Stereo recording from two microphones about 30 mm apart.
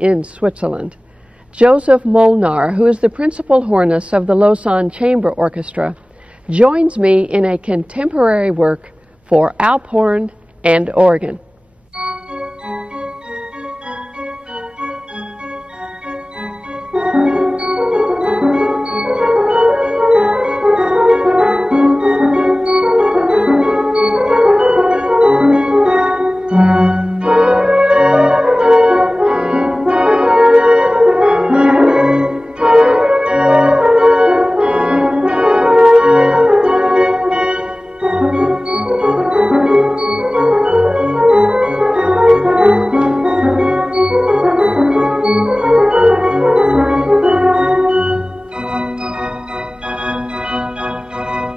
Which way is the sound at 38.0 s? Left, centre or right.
Right.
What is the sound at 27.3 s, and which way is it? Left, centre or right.
French horn, right.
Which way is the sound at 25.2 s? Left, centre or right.
Right.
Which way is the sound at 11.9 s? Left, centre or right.
Right.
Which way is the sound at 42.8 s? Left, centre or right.
Right.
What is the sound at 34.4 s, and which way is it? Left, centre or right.
French horn, right.